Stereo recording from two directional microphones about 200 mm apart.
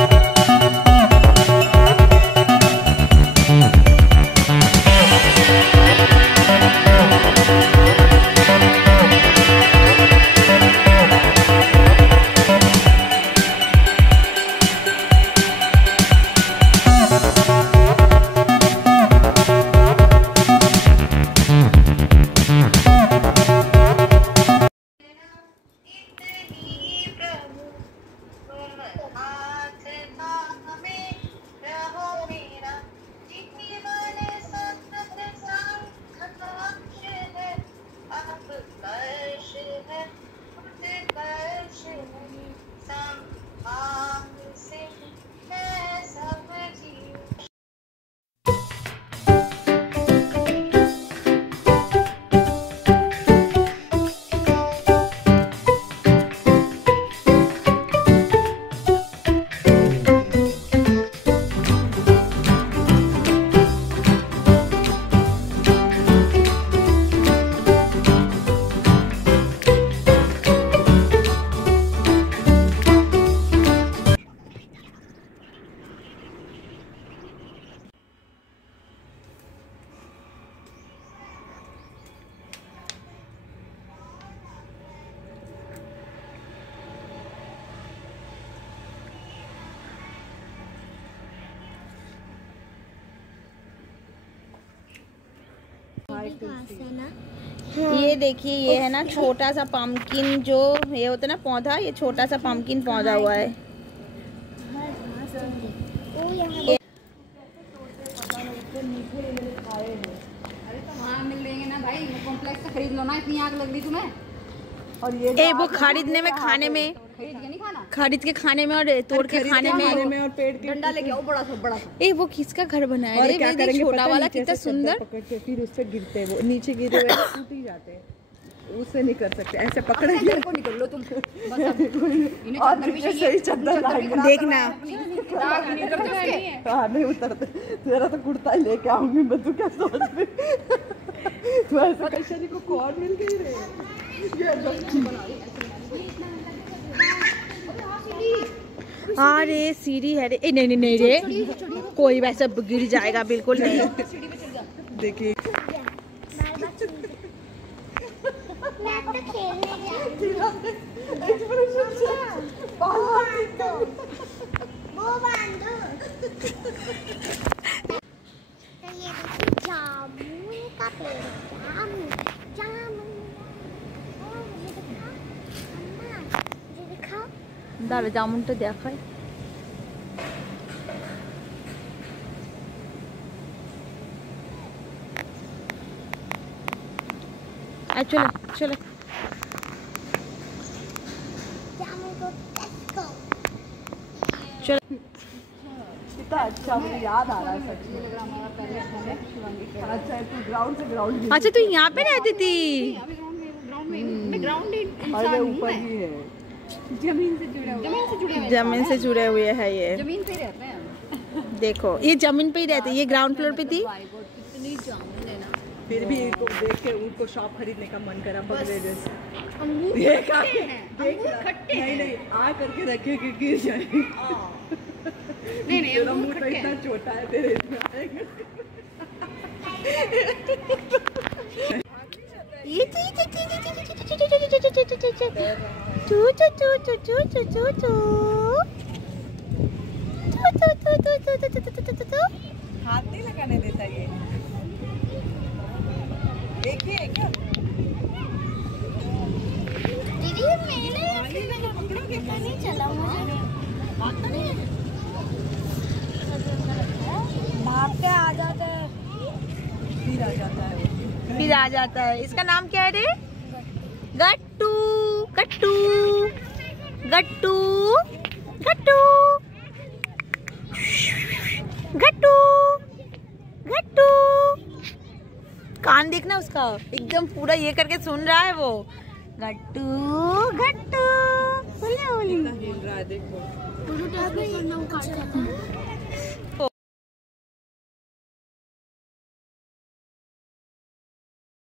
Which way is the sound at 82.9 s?
75° left (ahead or behind).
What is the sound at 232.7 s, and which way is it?
Speech, 15° left (ahead or behind).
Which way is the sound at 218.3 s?
70° left (ahead or behind).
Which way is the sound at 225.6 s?
55° left (ahead or behind).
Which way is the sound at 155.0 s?
50° left (ahead or behind).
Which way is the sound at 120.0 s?
55° left (ahead or behind).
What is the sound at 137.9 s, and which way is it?
Speech, 30° left (ahead or behind).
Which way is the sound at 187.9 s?
5° left (ahead or behind).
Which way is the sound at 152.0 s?
Centre (ahead or behind).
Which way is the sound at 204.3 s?
40° right (ahead or behind).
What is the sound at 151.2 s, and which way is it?
Speech, 20° left (ahead or behind).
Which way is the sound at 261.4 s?
15° left (ahead or behind).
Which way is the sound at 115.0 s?
10° left (ahead or behind).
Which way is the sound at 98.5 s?
15° left (ahead or behind).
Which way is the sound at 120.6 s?
30° left (ahead or behind).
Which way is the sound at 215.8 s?
70° left (ahead or behind).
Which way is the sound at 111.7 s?
35° left (ahead or behind).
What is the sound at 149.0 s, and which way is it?
A woman's voice, 15° right (ahead or behind).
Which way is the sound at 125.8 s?
55° left (ahead or behind).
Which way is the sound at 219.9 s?
65° left (ahead or behind).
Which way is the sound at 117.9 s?
15° left (ahead or behind).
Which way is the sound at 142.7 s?
40° left (ahead or behind).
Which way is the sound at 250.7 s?
40° left (ahead or behind).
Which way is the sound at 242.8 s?
55° left (ahead or behind).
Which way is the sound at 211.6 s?
10° left (ahead or behind).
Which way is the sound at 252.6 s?
40° left (ahead or behind).